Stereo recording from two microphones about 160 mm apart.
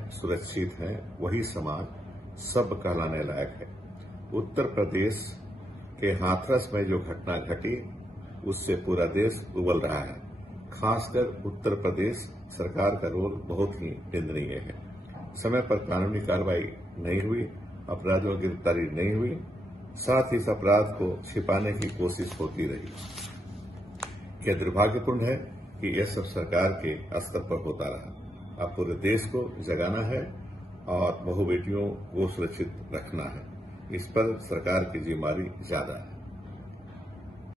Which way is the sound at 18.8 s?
20° right (ahead or behind).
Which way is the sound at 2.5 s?
20° right (ahead or behind).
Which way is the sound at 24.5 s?
15° right (ahead or behind).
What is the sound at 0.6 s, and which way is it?
A man's voice, 20° right (ahead or behind).